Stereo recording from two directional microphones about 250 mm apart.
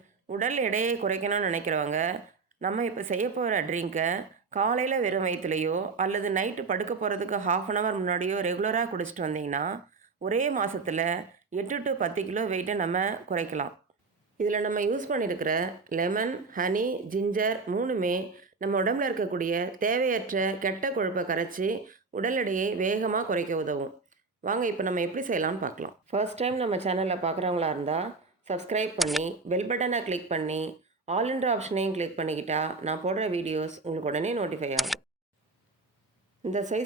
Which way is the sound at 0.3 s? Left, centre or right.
Right.